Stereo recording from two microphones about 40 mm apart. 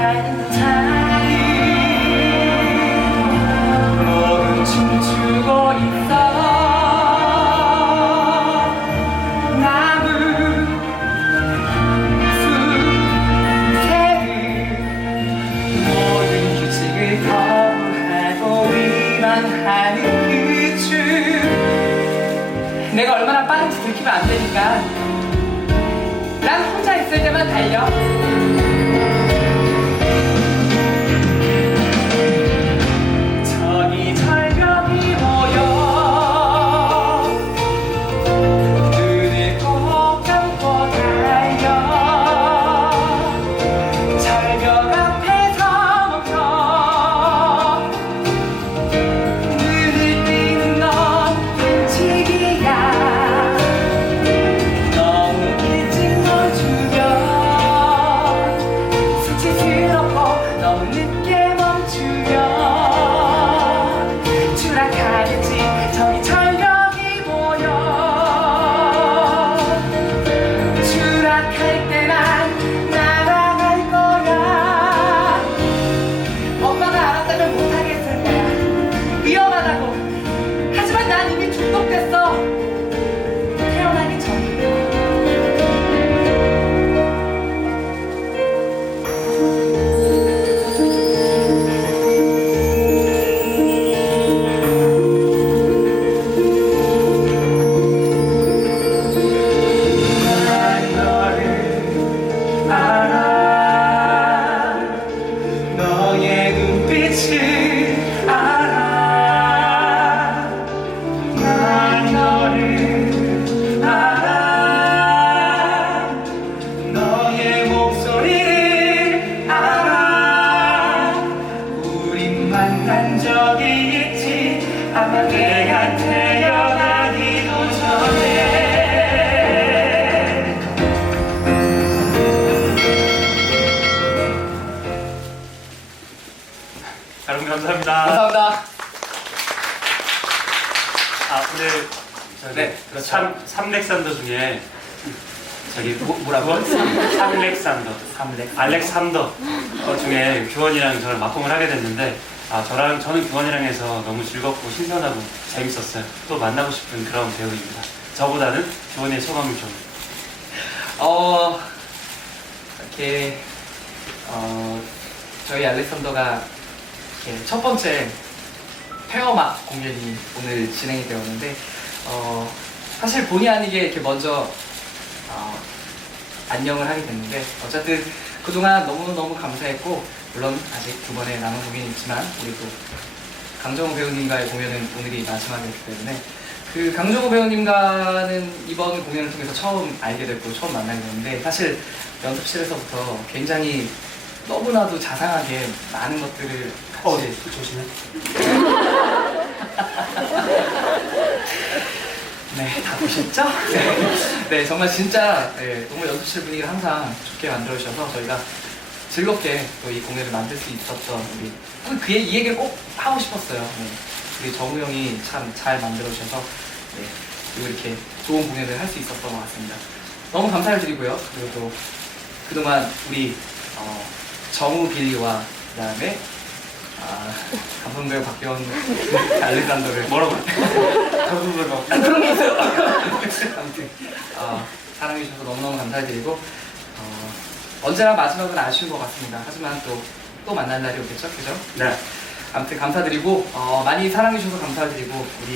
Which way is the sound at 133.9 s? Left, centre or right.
Centre.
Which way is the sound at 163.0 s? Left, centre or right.
Centre.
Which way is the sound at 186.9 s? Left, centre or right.
Centre.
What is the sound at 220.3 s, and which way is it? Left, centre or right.
Speech, centre.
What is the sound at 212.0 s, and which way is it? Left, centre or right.
Speech, centre.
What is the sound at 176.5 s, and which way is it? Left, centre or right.
Speech, centre.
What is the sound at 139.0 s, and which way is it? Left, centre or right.
Applause, centre.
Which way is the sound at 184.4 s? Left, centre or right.
Centre.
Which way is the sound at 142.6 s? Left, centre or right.
Centre.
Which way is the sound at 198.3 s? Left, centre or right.
Centre.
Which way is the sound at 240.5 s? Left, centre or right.
Centre.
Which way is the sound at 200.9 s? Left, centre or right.
Centre.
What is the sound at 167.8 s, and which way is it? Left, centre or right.
Speech, centre.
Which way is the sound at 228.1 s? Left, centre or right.
Centre.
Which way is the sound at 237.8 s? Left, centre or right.
Centre.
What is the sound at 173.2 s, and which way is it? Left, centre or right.
Speech, centre.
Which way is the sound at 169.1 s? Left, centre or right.
Centre.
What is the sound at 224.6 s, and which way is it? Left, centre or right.
Speech, centre.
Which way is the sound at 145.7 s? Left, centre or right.
Centre.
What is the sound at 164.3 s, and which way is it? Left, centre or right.
Speech, centre.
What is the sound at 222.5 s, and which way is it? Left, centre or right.
Speech, centre.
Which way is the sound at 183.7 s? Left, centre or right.
Centre.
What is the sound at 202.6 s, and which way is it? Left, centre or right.
Speech, centre.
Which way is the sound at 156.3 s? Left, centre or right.
Centre.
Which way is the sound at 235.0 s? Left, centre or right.
Centre.